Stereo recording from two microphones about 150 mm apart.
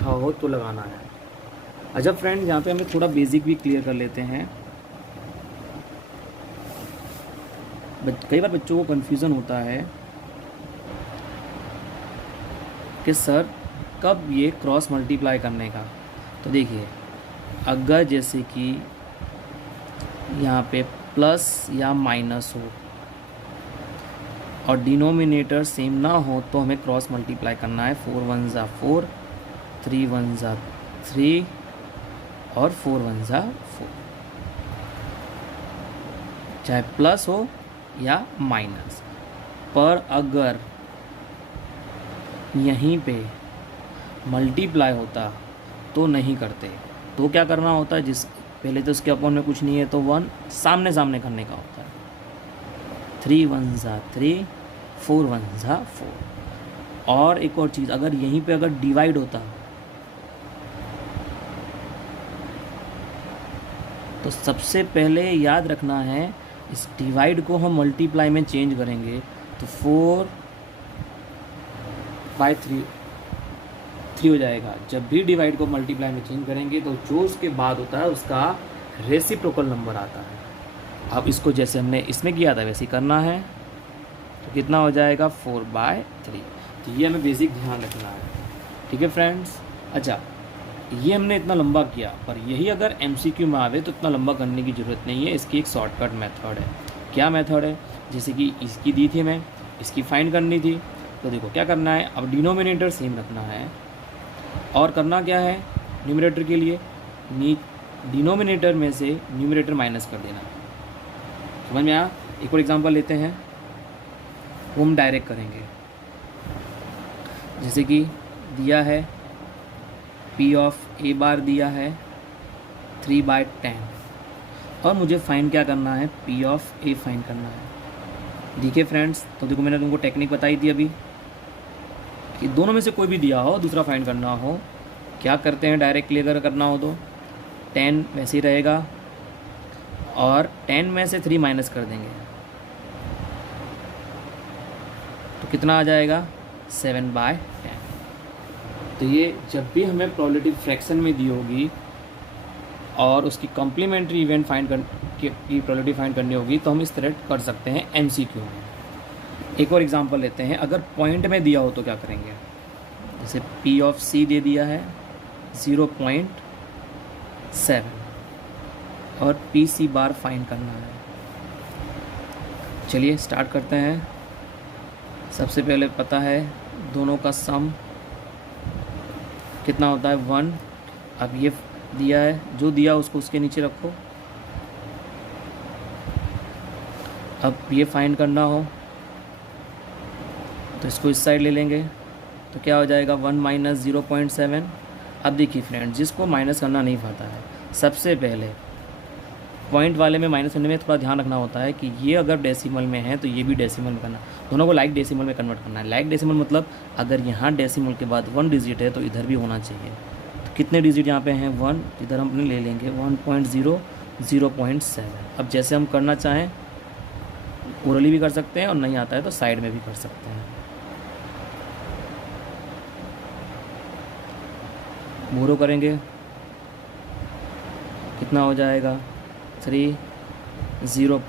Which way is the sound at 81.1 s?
30° right (ahead or behind).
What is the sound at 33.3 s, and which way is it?
Speech, 65° right (ahead or behind).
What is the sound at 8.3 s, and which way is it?
Speech, 65° right (ahead or behind).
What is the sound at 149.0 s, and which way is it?
Speech, 30° right (ahead or behind).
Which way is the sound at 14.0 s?
65° right (ahead or behind).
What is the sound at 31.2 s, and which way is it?
Speech, 65° right (ahead or behind).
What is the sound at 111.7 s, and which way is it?
Speech, 45° right (ahead or behind).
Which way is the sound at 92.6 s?
45° right (ahead or behind).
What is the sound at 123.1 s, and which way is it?
Speech, 75° right (ahead or behind).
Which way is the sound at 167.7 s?
65° right (ahead or behind).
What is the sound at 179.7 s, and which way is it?
Speech, 60° right (ahead or behind).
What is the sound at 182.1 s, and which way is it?
Speech, 70° right (ahead or behind).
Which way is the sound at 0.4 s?
10° right (ahead or behind).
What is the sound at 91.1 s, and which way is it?
Speech, 50° right (ahead or behind).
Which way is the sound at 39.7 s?
65° right (ahead or behind).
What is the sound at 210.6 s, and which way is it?
Speech, 60° right (ahead or behind).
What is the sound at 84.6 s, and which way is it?
Speech, 50° right (ahead or behind).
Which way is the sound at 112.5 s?
55° right (ahead or behind).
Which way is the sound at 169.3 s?
85° right.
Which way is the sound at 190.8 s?
70° right (ahead or behind).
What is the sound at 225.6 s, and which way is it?
Speech, 60° right (ahead or behind).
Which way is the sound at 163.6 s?
80° right.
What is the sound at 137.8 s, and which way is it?
Speech, 65° right (ahead or behind).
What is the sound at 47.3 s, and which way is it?
Speech, 65° right (ahead or behind).